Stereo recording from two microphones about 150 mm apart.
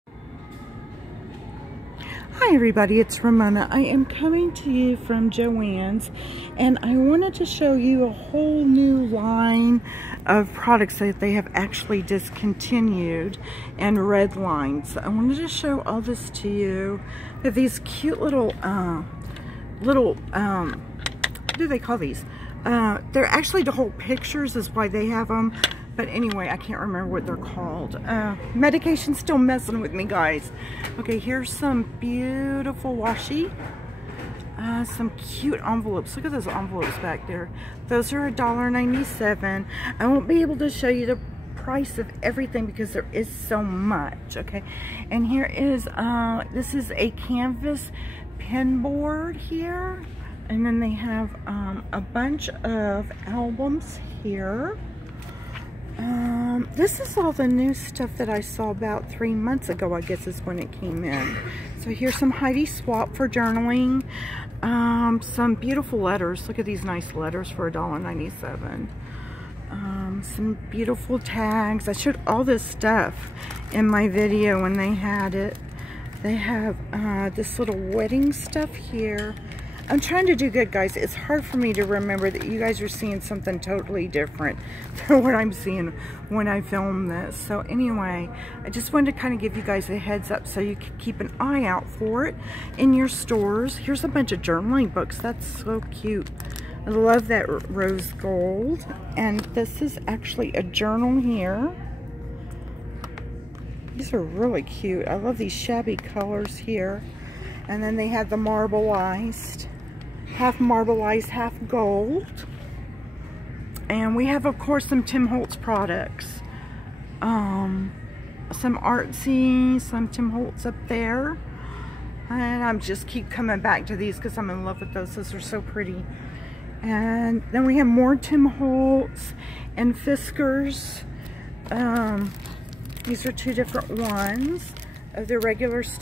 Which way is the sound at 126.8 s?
10° right (ahead or behind).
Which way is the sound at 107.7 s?
20° right (ahead or behind).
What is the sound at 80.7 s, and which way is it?
A woman's voice, centre (ahead or behind).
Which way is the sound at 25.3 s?
Centre (ahead or behind).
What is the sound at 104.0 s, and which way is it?
Speech, 20° right (ahead or behind).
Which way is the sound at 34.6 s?
5° right (ahead or behind).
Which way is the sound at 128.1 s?
5° right (ahead or behind).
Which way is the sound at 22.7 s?
15° right (ahead or behind).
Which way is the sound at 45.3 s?
15° right (ahead or behind).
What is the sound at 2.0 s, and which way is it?
Speech, 20° right (ahead or behind).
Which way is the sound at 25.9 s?
10° right (ahead or behind).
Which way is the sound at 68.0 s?
5° left (ahead or behind).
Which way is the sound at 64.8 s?
5° left (ahead or behind).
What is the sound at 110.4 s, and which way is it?
Speech, 15° right (ahead or behind).